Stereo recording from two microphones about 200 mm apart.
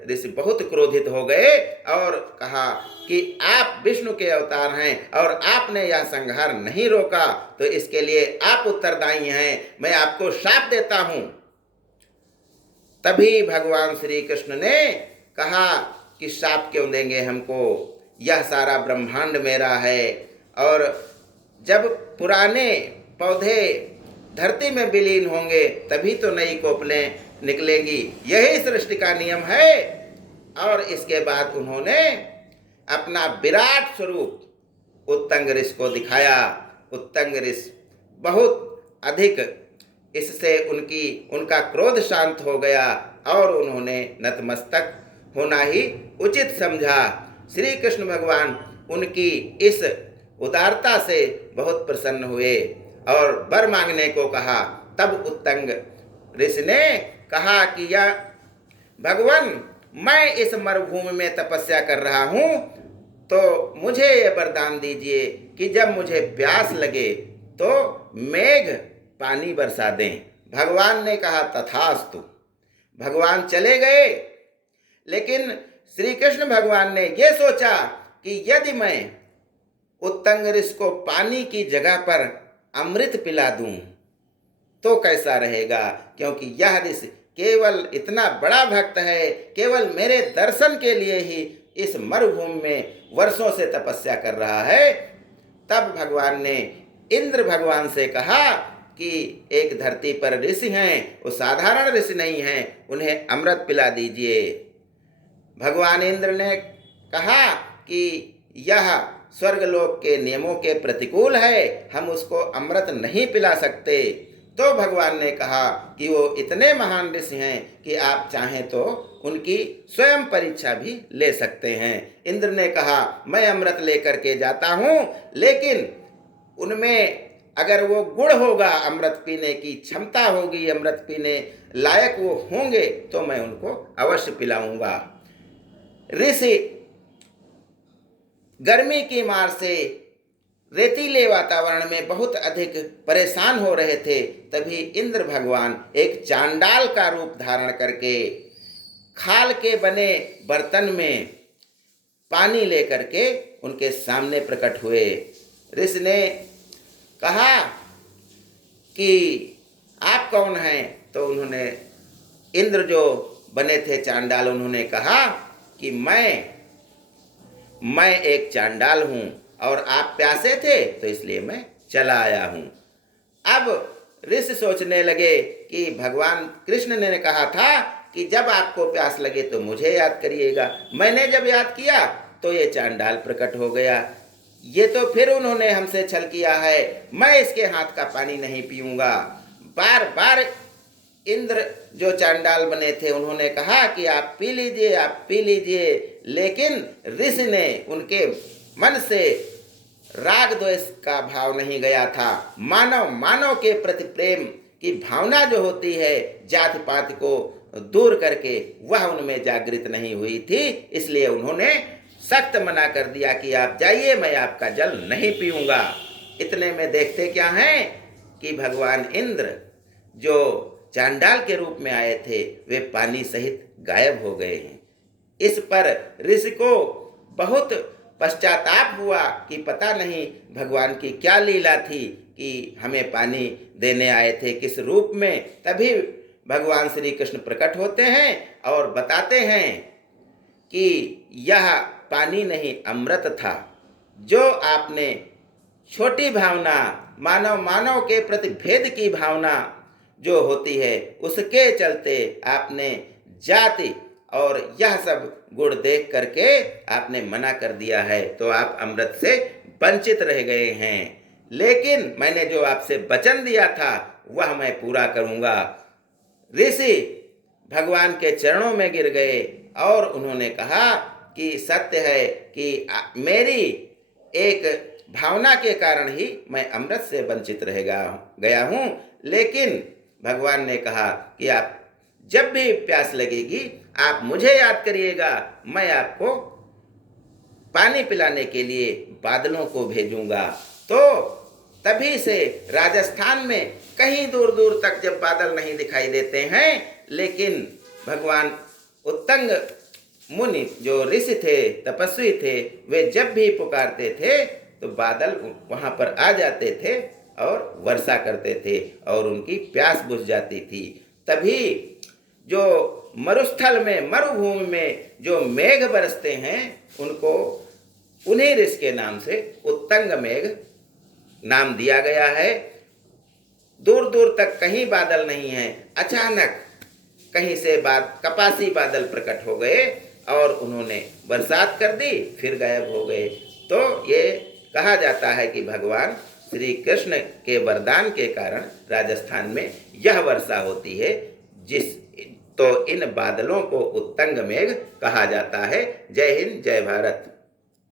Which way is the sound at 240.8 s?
25° left (ahead or behind).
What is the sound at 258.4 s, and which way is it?
Speech, 10° right (ahead or behind).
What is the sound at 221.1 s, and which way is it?
A man's voice, 25° left (ahead or behind).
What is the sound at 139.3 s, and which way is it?
Speech, 25° left (ahead or behind).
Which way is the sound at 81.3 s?
25° left (ahead or behind).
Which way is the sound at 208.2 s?
25° left (ahead or behind).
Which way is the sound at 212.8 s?
25° left (ahead or behind).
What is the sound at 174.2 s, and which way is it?
Speech, 25° left (ahead or behind).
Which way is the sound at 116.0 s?
25° left (ahead or behind).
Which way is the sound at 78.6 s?
25° left (ahead or behind).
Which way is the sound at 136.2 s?
25° left (ahead or behind).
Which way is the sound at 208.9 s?
25° left (ahead or behind).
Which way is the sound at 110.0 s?
25° left (ahead or behind).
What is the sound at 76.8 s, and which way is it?
Speech, 25° left (ahead or behind).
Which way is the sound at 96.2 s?
25° left (ahead or behind).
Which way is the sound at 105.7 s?
25° left (ahead or behind).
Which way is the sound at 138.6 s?
25° left (ahead or behind).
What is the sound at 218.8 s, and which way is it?
Speech, 10° right (ahead or behind).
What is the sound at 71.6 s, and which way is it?
Speech, 25° left (ahead or behind).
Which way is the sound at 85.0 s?
25° left (ahead or behind).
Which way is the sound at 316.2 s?
25° left (ahead or behind).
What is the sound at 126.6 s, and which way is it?
Speech, 25° left (ahead or behind).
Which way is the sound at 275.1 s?
25° left (ahead or behind).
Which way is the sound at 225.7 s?
25° left (ahead or behind).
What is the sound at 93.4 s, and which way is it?
Speech, 25° left (ahead or behind).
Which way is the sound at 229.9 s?
25° left (ahead or behind).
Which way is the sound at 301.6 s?
25° left (ahead or behind).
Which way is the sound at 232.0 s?
25° left (ahead or behind).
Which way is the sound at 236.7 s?
25° left (ahead or behind).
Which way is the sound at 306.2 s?
25° left (ahead or behind).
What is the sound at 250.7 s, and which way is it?
A man's voice, 25° left (ahead or behind).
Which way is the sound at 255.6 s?
25° left (ahead or behind).